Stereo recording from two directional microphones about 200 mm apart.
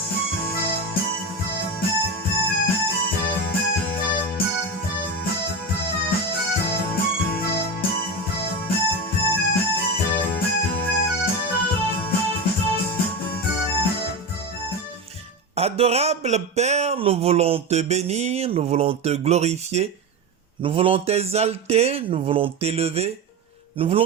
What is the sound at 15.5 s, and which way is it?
A man's voice, 30° right (ahead or behind).